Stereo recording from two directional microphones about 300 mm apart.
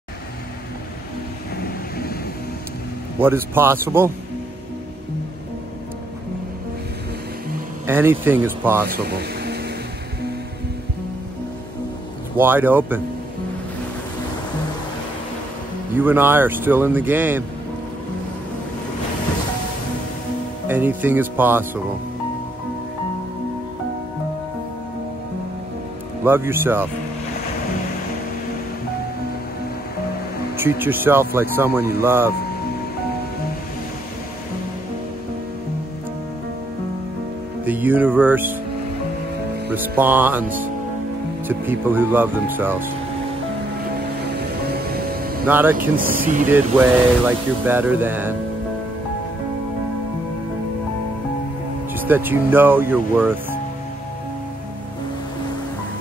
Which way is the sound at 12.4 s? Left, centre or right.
Centre.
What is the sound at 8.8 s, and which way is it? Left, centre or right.
Vehicle, right.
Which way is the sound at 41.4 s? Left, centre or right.
Centre.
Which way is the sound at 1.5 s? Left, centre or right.
Left.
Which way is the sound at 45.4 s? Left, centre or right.
Centre.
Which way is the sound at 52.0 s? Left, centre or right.
Centre.